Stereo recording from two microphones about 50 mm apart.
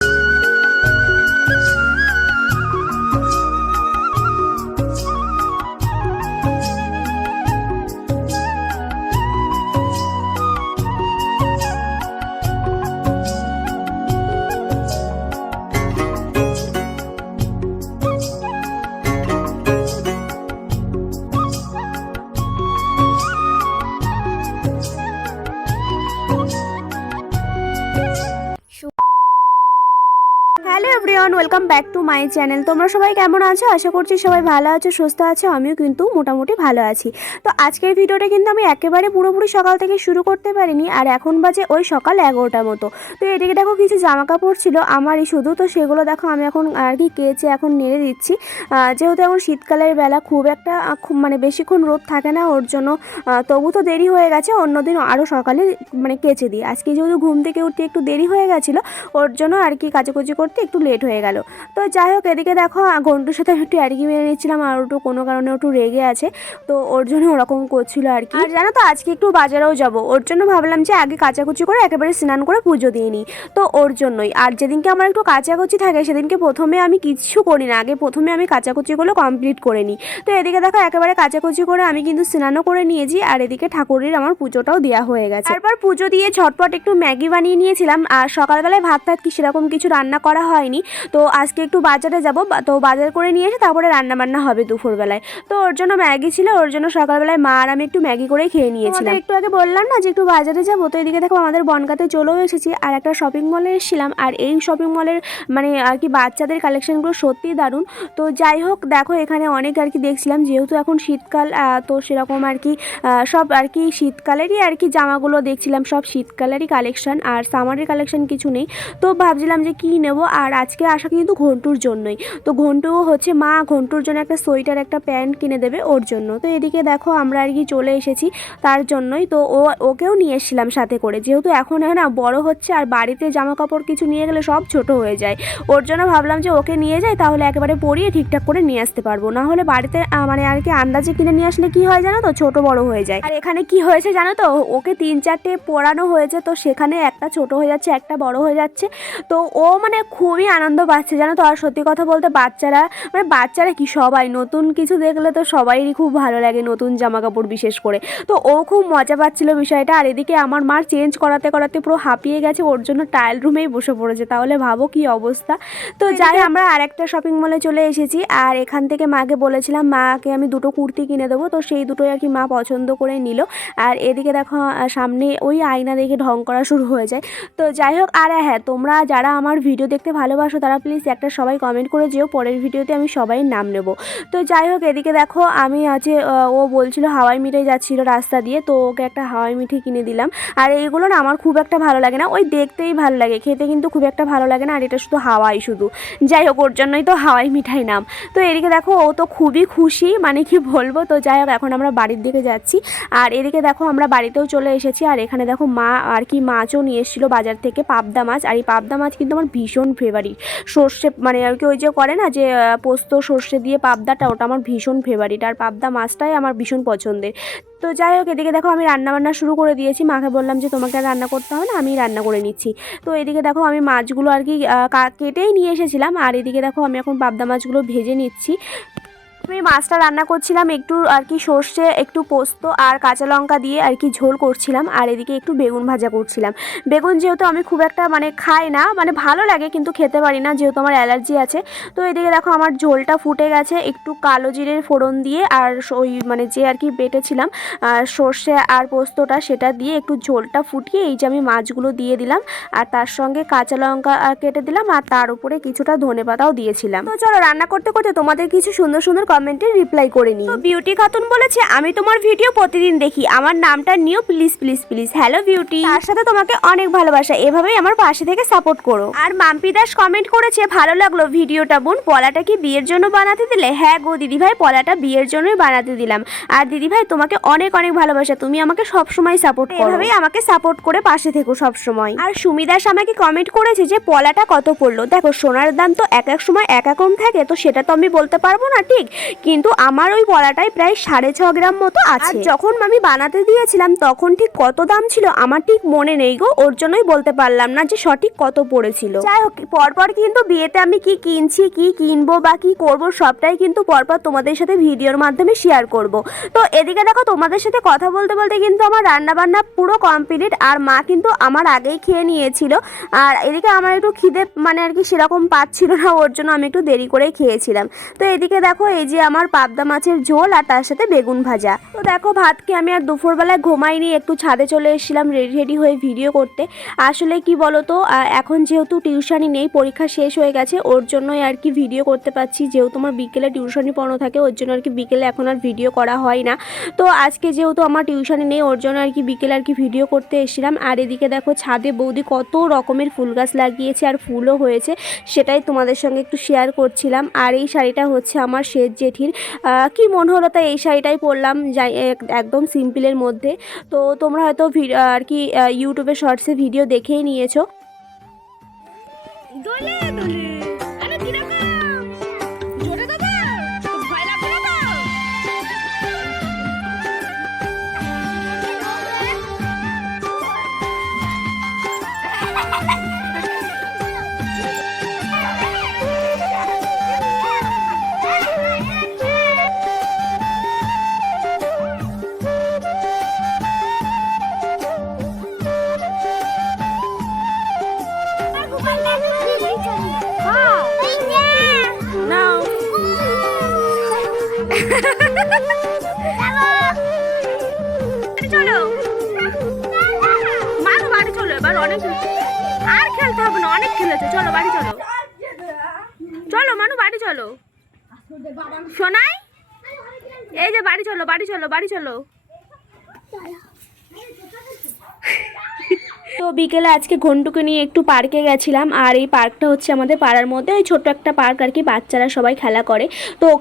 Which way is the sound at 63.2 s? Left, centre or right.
Left.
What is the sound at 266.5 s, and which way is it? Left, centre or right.
Speech, left.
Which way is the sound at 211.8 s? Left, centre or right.
Left.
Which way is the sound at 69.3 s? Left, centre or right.
Centre.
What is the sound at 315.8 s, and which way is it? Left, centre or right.
A woman's voice, left.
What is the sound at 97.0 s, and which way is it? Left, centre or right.
A woman's voice, left.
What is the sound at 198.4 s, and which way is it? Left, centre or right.
A woman's voice, left.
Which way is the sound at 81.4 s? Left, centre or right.
Left.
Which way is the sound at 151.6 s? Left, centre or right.
Left.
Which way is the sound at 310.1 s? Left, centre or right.
Left.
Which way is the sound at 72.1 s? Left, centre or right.
Left.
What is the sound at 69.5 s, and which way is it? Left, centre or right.
Speech, left.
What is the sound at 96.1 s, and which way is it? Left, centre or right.
A woman's voice, left.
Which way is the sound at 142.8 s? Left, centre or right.
Left.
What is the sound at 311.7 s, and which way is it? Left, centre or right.
A woman's voice, left.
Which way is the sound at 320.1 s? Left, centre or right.
Left.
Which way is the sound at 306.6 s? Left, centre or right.
Left.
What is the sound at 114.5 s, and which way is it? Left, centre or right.
Speech, left.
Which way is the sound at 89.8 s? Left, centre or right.
Left.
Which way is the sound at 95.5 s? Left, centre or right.
Left.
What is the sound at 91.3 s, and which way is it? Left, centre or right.
A woman's voice, left.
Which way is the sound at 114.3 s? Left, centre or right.
Left.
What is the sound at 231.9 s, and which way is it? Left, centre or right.
A woman's voice, left.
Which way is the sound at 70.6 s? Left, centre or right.
Left.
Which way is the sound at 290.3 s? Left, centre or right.
Left.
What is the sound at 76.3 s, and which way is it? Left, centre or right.
Speech, left.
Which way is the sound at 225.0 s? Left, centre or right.
Left.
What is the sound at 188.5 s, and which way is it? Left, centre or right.
Speech, centre.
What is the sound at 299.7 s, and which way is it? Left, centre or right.
A woman's voice, left.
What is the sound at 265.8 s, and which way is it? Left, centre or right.
A woman's voice, left.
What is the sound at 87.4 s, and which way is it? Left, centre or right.
A woman's voice, left.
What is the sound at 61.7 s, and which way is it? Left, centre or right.
A woman's voice, left.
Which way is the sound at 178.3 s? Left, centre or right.
Left.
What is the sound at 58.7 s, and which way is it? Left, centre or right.
Speech, left.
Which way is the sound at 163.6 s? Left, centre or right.
Left.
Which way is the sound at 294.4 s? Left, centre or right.
Left.